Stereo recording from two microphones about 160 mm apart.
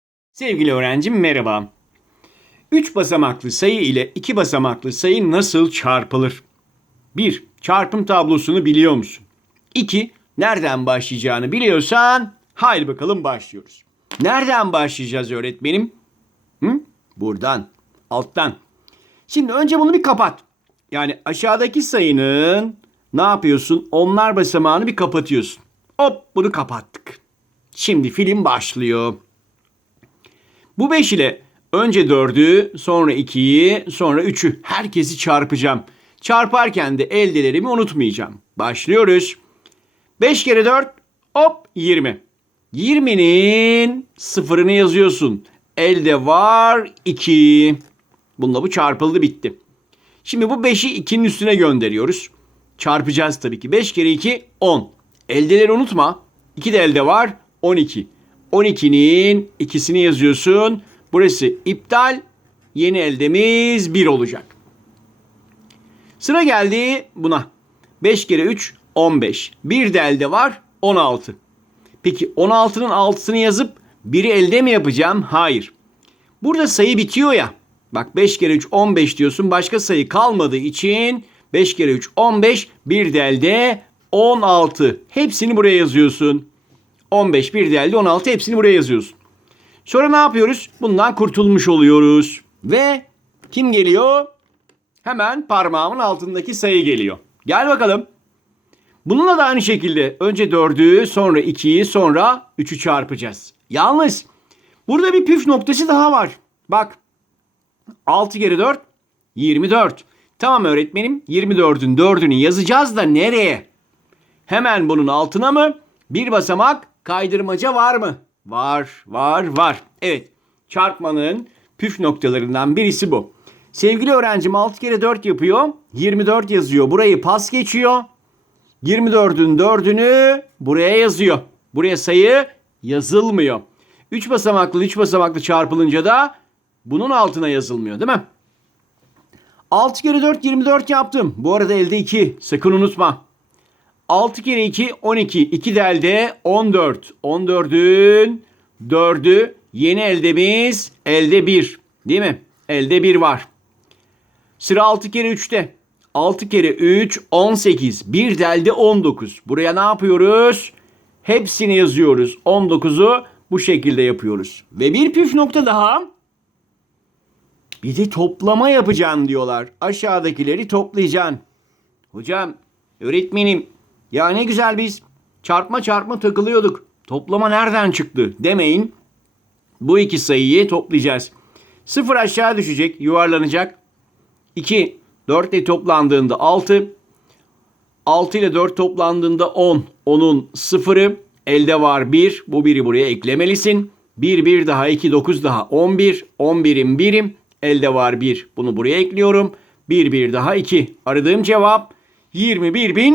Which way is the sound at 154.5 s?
10° right (ahead or behind).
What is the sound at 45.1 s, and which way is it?
Speech, 5° right (ahead or behind).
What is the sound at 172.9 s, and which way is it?
Speech, centre (ahead or behind).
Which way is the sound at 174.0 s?
20° right (ahead or behind).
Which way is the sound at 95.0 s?
10° right (ahead or behind).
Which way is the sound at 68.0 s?
5° right (ahead or behind).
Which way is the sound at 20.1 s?
10° right (ahead or behind).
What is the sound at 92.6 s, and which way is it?
Speech, 25° right (ahead or behind).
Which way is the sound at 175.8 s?
10° left (ahead or behind).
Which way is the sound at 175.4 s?
5° right (ahead or behind).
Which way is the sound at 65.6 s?
5° right (ahead or behind).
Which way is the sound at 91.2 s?
10° left (ahead or behind).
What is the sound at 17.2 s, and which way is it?
Speech, 20° right (ahead or behind).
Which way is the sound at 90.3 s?
5° right (ahead or behind).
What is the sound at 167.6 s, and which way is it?
Speech, 15° right (ahead or behind).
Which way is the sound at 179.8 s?
5° right (ahead or behind).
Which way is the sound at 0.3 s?
Centre (ahead or behind).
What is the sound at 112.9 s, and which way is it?
Speech, centre (ahead or behind).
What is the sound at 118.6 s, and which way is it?
Speech, centre (ahead or behind).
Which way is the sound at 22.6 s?
15° right (ahead or behind).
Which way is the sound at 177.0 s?
5° right (ahead or behind).